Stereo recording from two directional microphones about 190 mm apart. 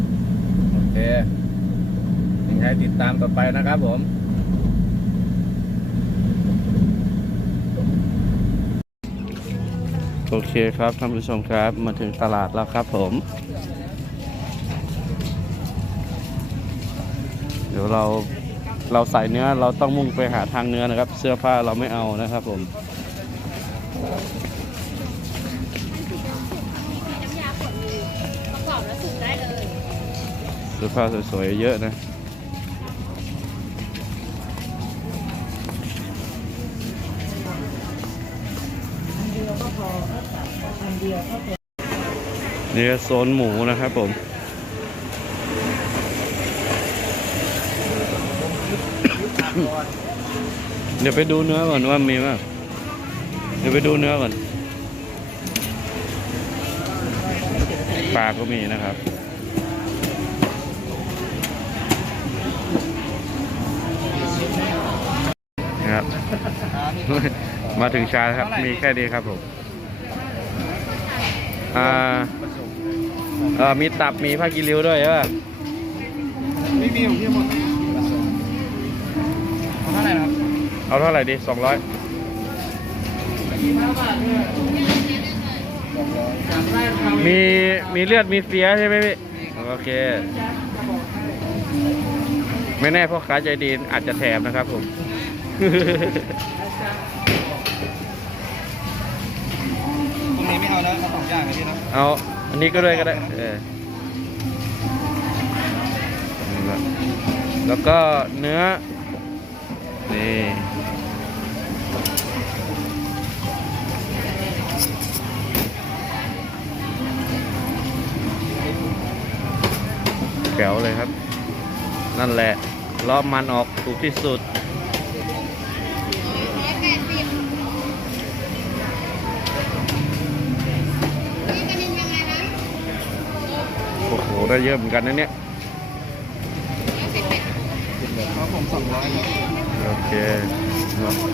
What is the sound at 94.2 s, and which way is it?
Speech, centre (ahead or behind).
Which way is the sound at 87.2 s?
15° right (ahead or behind).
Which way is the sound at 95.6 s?
5° right (ahead or behind).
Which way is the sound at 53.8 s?
5° left (ahead or behind).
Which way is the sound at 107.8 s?
15° right (ahead or behind).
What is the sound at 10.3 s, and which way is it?
Speech, 5° right (ahead or behind).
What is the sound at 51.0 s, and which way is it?
Speech, 15° right (ahead or behind).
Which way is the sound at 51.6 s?
10° right (ahead or behind).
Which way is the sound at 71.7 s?
10° right (ahead or behind).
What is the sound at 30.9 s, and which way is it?
Speech, centre (ahead or behind).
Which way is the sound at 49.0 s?
5° right (ahead or behind).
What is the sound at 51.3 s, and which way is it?
Speech, 25° right (ahead or behind).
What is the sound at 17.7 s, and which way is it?
Speech, 10° right (ahead or behind).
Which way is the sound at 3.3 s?
15° left (ahead or behind).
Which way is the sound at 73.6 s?
15° right (ahead or behind).